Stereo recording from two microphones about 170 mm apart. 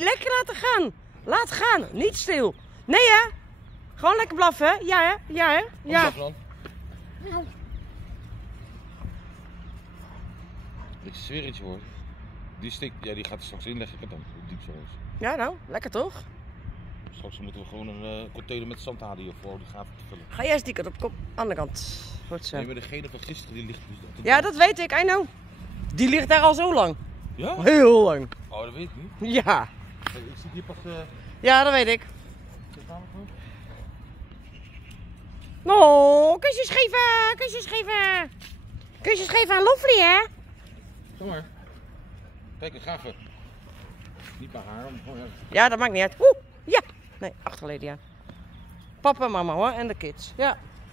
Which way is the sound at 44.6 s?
30° left (ahead or behind).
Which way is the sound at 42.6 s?
85° left.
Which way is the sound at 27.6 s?
5° left (ahead or behind).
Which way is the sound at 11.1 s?
70° left (ahead or behind).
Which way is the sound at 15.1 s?
10° left (ahead or behind).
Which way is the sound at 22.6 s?
90° left.